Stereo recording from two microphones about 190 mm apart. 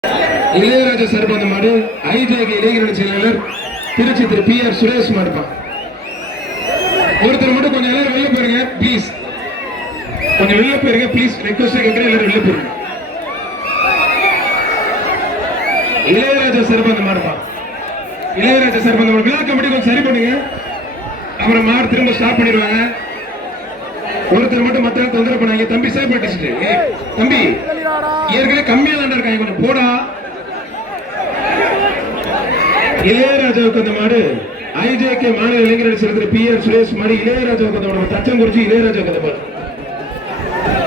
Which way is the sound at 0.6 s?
60° right (ahead or behind).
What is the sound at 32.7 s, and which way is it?
A man's voice, 45° right (ahead or behind).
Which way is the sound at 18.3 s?
40° right (ahead or behind).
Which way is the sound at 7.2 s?
55° right (ahead or behind).